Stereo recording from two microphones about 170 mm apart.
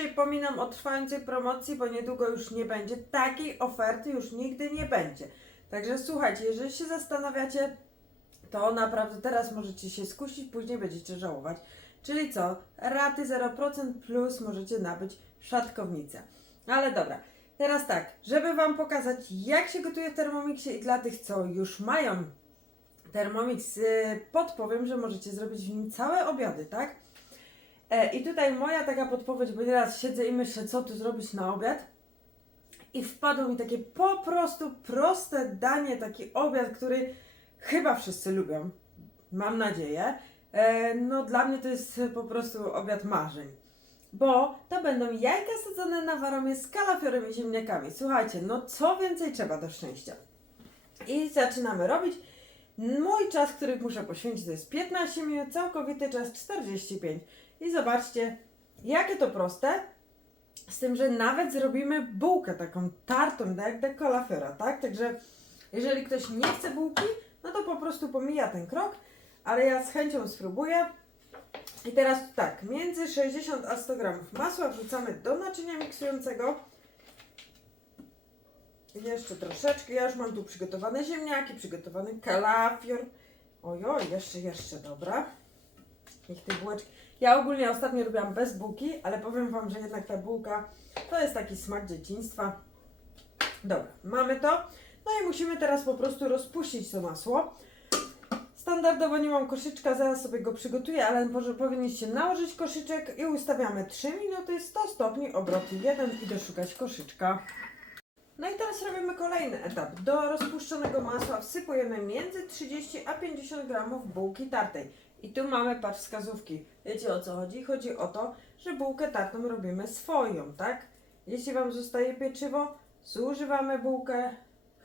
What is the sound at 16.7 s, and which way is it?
Speech, 15° right (ahead or behind).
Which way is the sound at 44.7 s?
15° right (ahead or behind).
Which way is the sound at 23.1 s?
15° right (ahead or behind).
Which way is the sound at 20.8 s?
15° right (ahead or behind).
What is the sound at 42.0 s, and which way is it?
A woman's voice, 15° right (ahead or behind).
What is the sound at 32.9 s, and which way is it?
Speech, 15° right (ahead or behind).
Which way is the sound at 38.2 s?
15° right (ahead or behind).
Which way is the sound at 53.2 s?
5° right (ahead or behind).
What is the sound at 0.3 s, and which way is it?
Speech, 10° right (ahead or behind).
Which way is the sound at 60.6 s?
10° right (ahead or behind).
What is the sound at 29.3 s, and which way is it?
Speech, 15° right (ahead or behind).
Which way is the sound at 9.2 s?
15° right (ahead or behind).